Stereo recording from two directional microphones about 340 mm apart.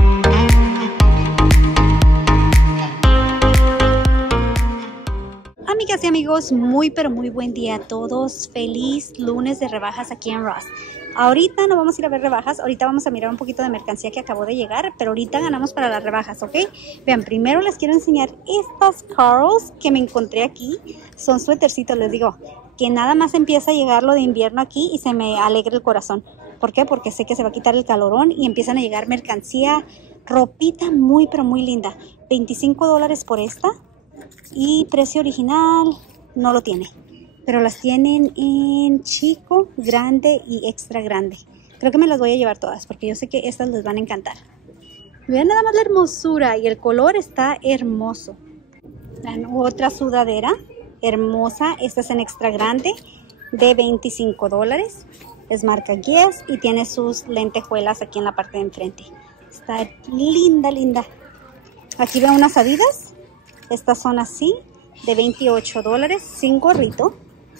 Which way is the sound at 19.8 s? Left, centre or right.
Centre.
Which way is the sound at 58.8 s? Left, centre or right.
Centre.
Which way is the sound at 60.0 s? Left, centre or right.
Centre.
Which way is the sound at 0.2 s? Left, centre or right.
Centre.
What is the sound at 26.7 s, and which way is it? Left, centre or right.
A woman's voice, centre.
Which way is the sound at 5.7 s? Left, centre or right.
Centre.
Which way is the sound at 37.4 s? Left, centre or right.
Centre.